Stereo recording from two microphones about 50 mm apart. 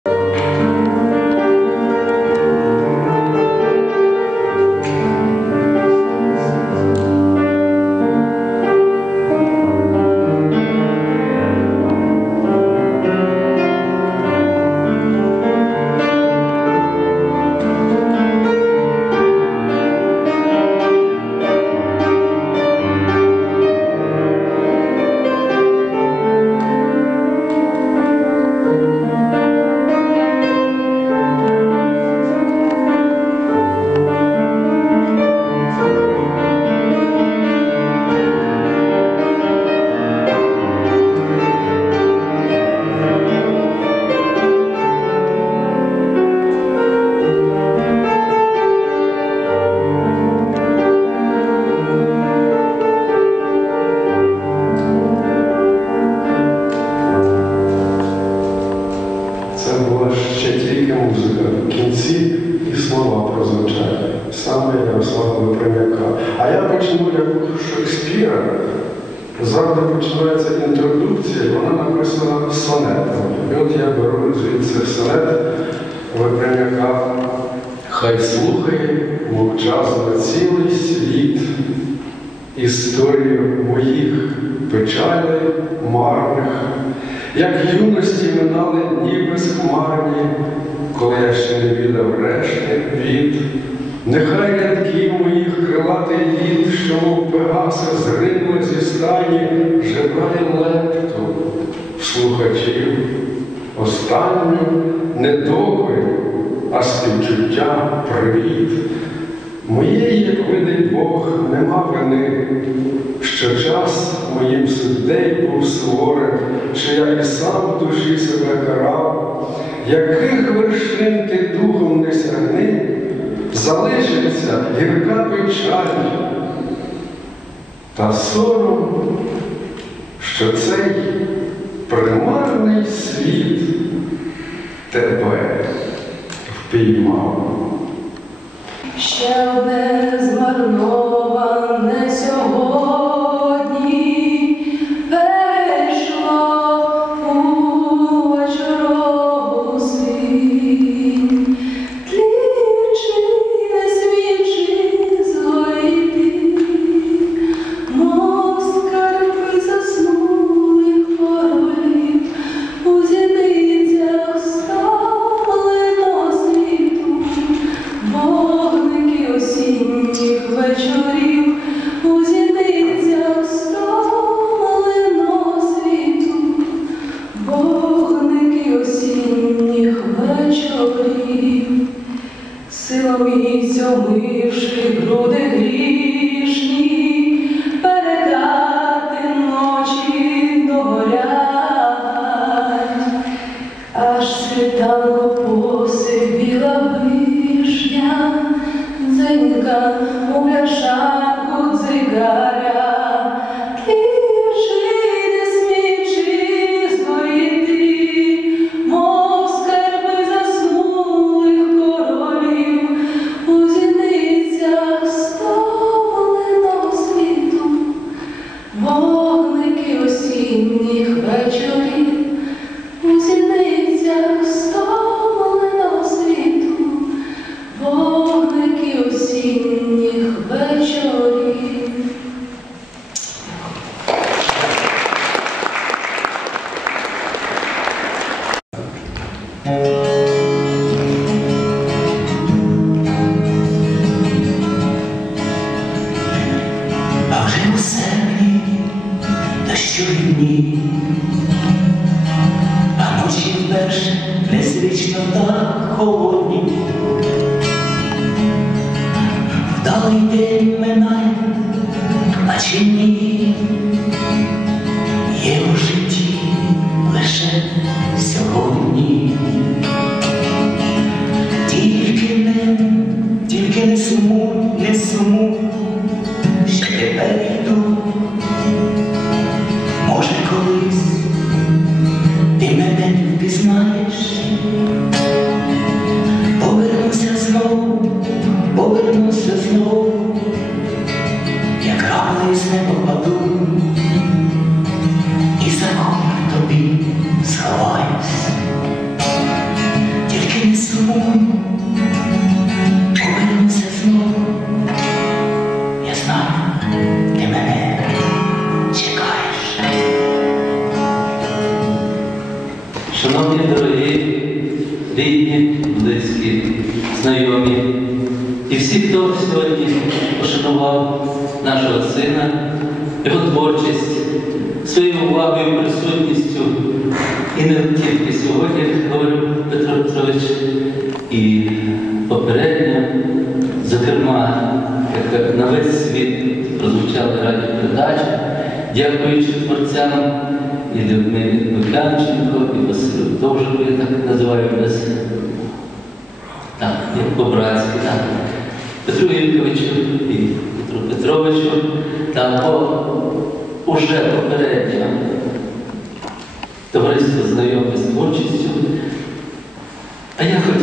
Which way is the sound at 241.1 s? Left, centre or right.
Centre.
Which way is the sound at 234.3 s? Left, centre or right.
Right.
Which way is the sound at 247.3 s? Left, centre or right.
Centre.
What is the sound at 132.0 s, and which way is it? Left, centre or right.
A man's voice, centre.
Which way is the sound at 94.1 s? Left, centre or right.
Centre.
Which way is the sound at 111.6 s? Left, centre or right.
Centre.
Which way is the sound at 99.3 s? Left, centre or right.
Centre.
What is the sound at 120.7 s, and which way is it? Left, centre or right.
A man's voice, centre.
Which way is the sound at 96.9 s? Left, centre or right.
Centre.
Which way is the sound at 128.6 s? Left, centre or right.
Centre.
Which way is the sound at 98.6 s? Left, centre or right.
Centre.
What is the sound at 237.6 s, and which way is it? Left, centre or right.
Applause, centre.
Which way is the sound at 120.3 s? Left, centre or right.
Centre.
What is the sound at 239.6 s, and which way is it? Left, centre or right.
Music, centre.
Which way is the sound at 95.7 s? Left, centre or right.
Centre.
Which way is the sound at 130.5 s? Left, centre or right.
Left.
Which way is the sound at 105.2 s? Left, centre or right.
Centre.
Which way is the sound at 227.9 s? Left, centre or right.
Centre.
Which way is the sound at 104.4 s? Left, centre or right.
Centre.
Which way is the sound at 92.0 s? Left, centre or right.
Centre.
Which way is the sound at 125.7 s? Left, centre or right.
Left.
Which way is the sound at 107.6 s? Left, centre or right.
Centre.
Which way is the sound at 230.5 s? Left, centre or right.
Centre.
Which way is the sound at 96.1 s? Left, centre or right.
Left.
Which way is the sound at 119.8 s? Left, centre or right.
Left.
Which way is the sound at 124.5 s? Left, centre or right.
Centre.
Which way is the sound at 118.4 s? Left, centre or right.
Centre.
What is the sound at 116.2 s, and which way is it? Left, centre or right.
A man's voice, centre.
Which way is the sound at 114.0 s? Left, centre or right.
Centre.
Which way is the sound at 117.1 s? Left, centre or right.
Centre.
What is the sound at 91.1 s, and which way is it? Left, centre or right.
A man's voice, centre.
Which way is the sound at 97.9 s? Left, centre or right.
Centre.